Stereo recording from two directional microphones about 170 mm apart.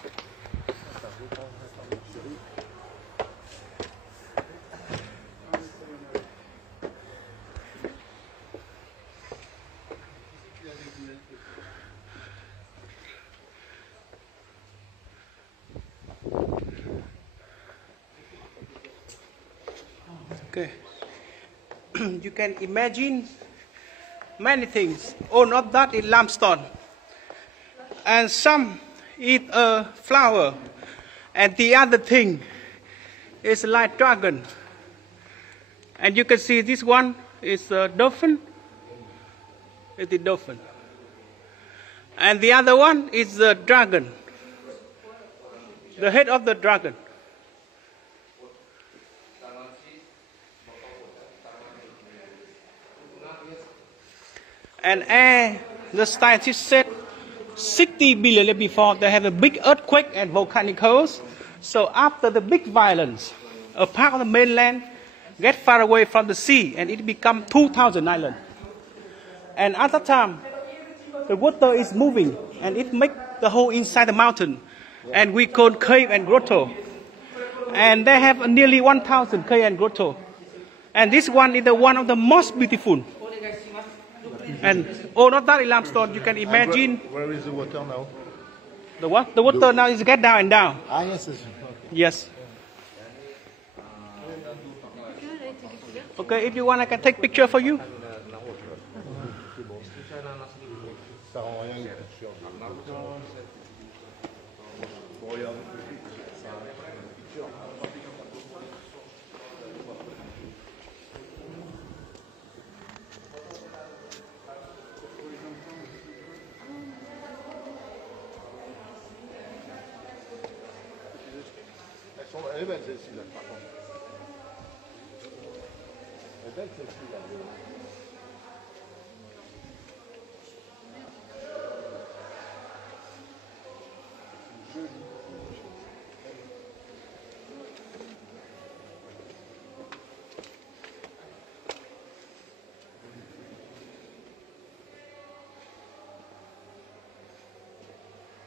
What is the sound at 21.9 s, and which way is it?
Speech, 15° right (ahead or behind).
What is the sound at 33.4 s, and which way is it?
Speech, 5° right (ahead or behind).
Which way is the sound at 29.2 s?
5° left (ahead or behind).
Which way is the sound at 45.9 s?
10° right (ahead or behind).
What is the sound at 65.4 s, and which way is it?
A man's voice, 5° left (ahead or behind).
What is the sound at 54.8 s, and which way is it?
A man's voice, centre (ahead or behind).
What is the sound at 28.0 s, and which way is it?
A man's voice, 5° right (ahead or behind).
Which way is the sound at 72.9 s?
40° left (ahead or behind).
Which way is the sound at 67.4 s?
25° left (ahead or behind).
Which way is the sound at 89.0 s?
25° left (ahead or behind).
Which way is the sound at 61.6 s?
10° left (ahead or behind).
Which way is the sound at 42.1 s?
5° right (ahead or behind).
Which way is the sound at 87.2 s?
10° left (ahead or behind).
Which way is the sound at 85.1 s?
5° right (ahead or behind).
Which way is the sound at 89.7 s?
10° left (ahead or behind).